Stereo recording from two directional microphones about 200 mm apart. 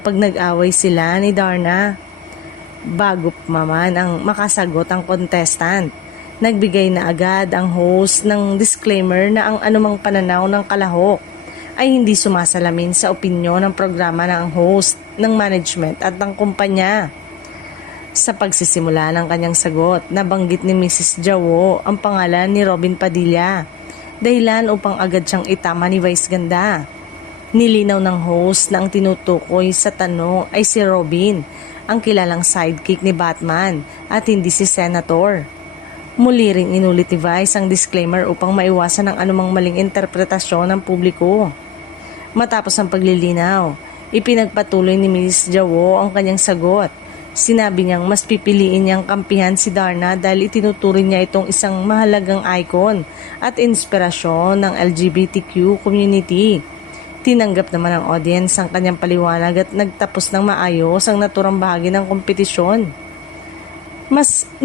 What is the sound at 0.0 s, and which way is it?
A woman's voice, 45° left (ahead or behind).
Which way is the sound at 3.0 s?
45° left (ahead or behind).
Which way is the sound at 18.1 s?
45° left (ahead or behind).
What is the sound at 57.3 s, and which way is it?
A woman's voice, 45° left (ahead or behind).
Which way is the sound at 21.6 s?
40° left (ahead or behind).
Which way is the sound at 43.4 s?
45° left (ahead or behind).